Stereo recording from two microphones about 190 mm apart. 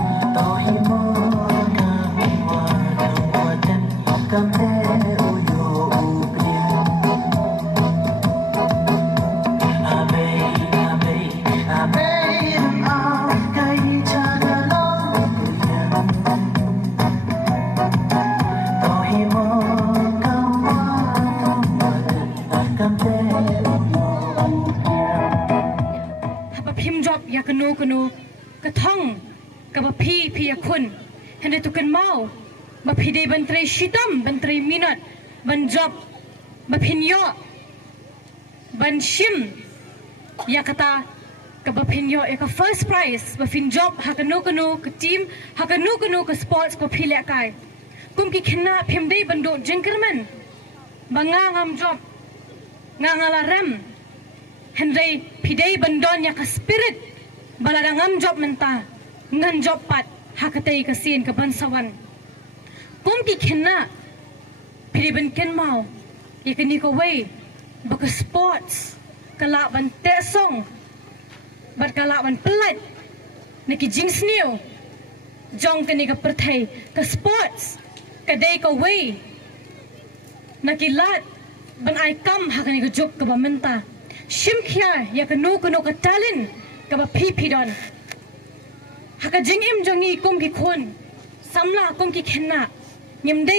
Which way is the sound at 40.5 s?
60° right (ahead or behind).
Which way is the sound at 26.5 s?
60° right (ahead or behind).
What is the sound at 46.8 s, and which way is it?
A woman's voice, 60° right (ahead or behind).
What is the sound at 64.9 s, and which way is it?
A woman's voice, 65° right (ahead or behind).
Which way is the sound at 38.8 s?
60° right (ahead or behind).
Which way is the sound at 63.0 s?
65° right (ahead or behind).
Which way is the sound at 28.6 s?
60° right (ahead or behind).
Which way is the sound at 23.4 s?
15° right (ahead or behind).